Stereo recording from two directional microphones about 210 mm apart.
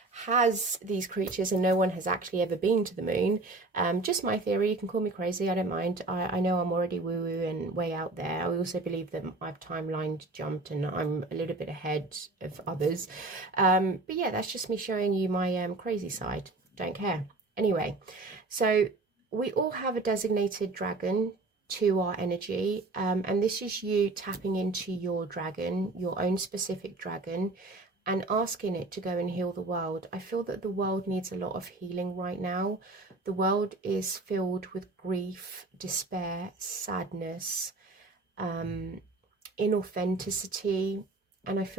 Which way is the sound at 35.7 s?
40° right (ahead or behind).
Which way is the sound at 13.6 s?
40° right (ahead or behind).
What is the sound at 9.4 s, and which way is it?
Speech, 40° right (ahead or behind).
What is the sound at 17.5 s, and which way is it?
Speech, 40° right (ahead or behind).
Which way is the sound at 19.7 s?
40° right (ahead or behind).